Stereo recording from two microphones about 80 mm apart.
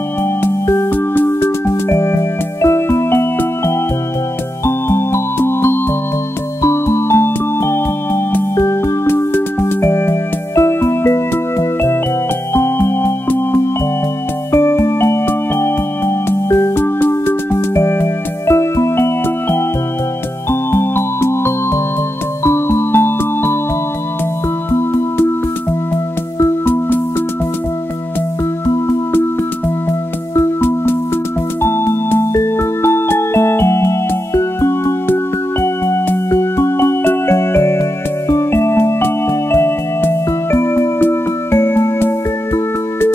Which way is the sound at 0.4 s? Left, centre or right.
Left.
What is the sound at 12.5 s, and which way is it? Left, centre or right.
Music, left.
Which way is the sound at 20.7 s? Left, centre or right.
Left.